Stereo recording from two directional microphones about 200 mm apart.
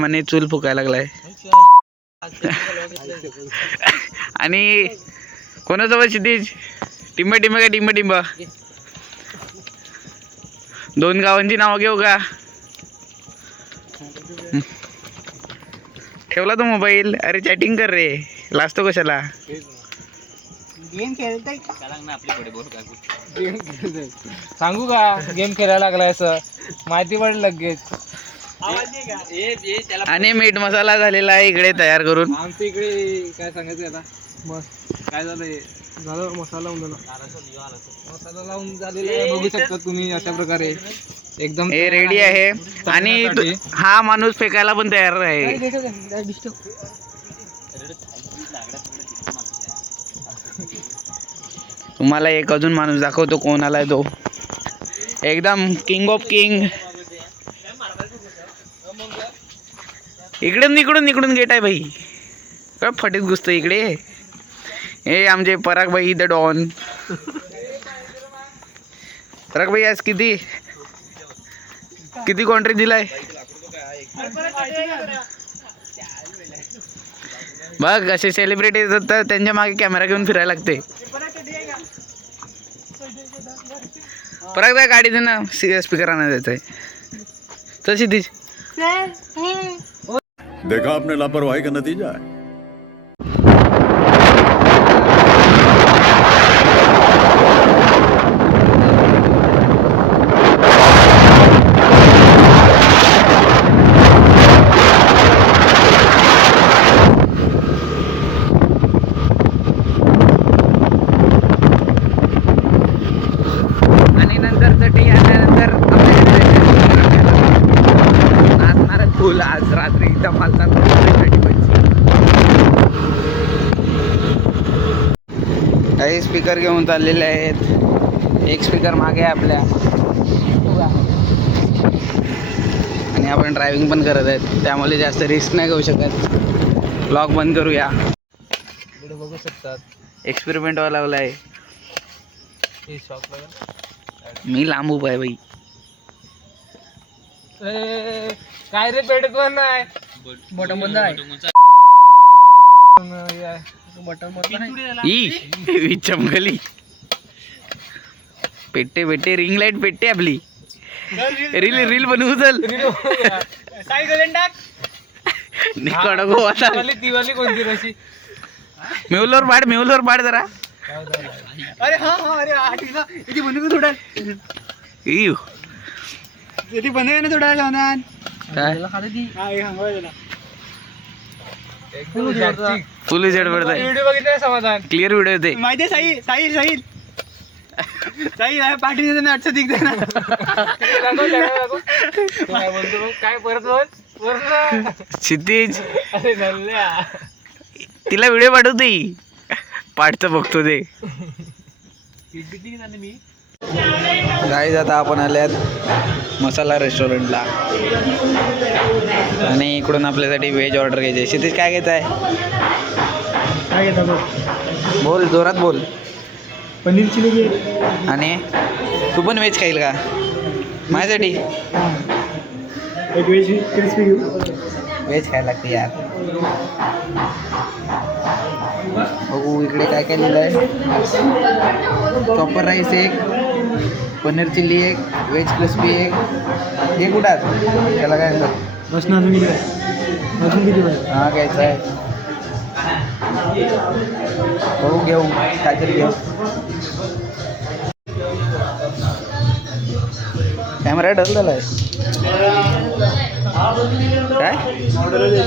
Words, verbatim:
आणि चूल फुकायला लागलाय आणि कोणासोबत क्षितिज टिंब टिंब का टिंब टिंब दोन गावांची नावं घेऊ का ठेवला तो मोबाईल अरे चॅटिंग कर रे लाजतो कशाला गेम खेळताय सांगू का गेम खेळायला लागलाय असं माहिती पडलं लगेच आणि मीठ मसाला झालेला आहे इकडे तयार करून आमच्या इकडे काय सांगायचं आता बस काय झालंय झालं मसाला लावून मसाला लावून झालेला आहे बघू शकता तुम्ही अशा प्रकारे एकदम हे रेडी आहे आणि हा माणूस फेकायला पण तयार आहे तुम्हाला एक अजून माणूस दाखवतो कोण आलाय तो एकदम किंग ऑफ किंग इकडून इकडून इकडून गेट आहे भाई काय फटीत घुसतो इकडे हे आमचे पराग भाई द डॉन पराग भाई आज किती किती कॉन्ट्रॅक्ट दिलाय बघ असे सेलिब्रिटी येतात तर त्यांच्या मागे कॅमेरा घेऊन फिरायला लागते पराग भाई गाडी दे ना स्पीकर आणायचं आहे तशी ती देखा आपने लापरवाही का नतीजा है आणि नंतर चटी आल्यानंतर नाचणार फुल आज रात्री धमाल काही स्पीकर घेऊन चाललेले आहेत एक स्पीकर मागे आहे आपल्या आणि आपण ड्रायव्हिंग पण करत आहेत त्यामुळे जास्त रिस्क नाही घेऊ शकत ब्लॉग बंद करूया इकडे बघू शकतात एक्सपेरिमेंट व्हायला लागला आहे मी लांब उभा आहे बाई काय रे पेट कोण नाही बटन बंद आहे बटन बंद चमकली पेटे पेटे रिंग लाईट पेटे आपली रील रील बनवू चल मेहुलोर पाड मेहुलोर पाड जरा अरे हा हा अरे आठीला इथे बनवू थोडा इव इथे बनवे ना थोडा जाऊन काय खाते ती हा एक हंगवा दिला फुल फुल जेड पडताय व्हिडिओ बघितला समाधान क्लिअर व्हिडिओ येते माहिती साई साई साई साई आहे पाठी देते ना अडचण दिखते ना काय बोलतो काय परत बोल परत क्षितिज अरे नल्ल्या तिला व्हिडिओ पाठवते पाठचं बघतो ते मी गाईज आता आपण आल्यात मसाला रेस्टॉरंटला आणि इकडून आपल्यासाठी व्हेज ऑर्डर घ्यायची क्षितिज काय घेत आहे काय घेता बोल बोल जोरात बोल पनीर चिली आणि तू पण व्हेज खाईल का माझ्यासाठी एक व्हेज क्रिस्पी घेऊ व्हेज खायला लागते यार बघू इकडे काय काय लिहिलं आहे चॉपर राईस एक पनीर चिल्ली एक व्हेज क्रिस्पी एक हे कुठं आहे त्याला काय म्हणतात बस ना अजून किती आहे अजून किती आहे हां घ्यायचं आहे बघू घेऊ काहीतरी घेऊ कॅमेरा डल झाला आहे काय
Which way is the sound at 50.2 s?
25° left (ahead or behind).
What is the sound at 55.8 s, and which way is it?
Speech, 35° left (ahead or behind).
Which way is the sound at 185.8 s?
30° left (ahead or behind).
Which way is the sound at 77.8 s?
20° left (ahead or behind).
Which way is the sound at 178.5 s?
20° left (ahead or behind).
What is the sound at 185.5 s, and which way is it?
Speech, 45° left (ahead or behind).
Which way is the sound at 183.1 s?
Centre (ahead or behind).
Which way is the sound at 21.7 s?
40° right (ahead or behind).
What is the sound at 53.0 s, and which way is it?
Speech, 25° left (ahead or behind).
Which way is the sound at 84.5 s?
15° left (ahead or behind).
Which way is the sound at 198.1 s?
5° left (ahead or behind).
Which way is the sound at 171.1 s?
50° left (ahead or behind).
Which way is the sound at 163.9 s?
55° left (ahead or behind).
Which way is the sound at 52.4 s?
5° left (ahead or behind).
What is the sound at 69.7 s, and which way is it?
A man's voice, 10° left (ahead or behind).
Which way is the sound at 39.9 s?
35° left (ahead or behind).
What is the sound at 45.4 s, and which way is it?
Speech, 45° right (ahead or behind).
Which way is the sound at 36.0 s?
15° right (ahead or behind).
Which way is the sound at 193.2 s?
20° right (ahead or behind).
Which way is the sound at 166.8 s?
30° left (ahead or behind).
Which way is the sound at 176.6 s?
40° left (ahead or behind).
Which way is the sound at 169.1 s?
10° right (ahead or behind).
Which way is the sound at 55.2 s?
10° left (ahead or behind).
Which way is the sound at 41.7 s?
5° left (ahead or behind).